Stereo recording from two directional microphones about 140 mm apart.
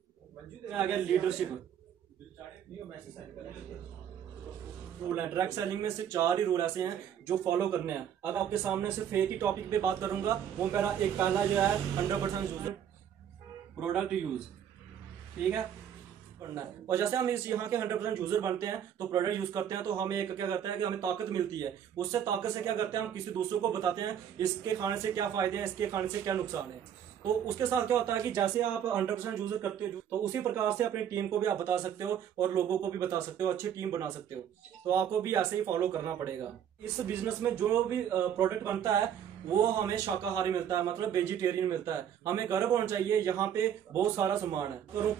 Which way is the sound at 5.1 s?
20° right (ahead or behind).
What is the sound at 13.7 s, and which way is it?
A man's voice, 5° right (ahead or behind).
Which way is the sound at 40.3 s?
25° right (ahead or behind).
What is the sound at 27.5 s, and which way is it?
A man's voice, 25° right (ahead or behind).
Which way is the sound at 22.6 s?
25° right (ahead or behind).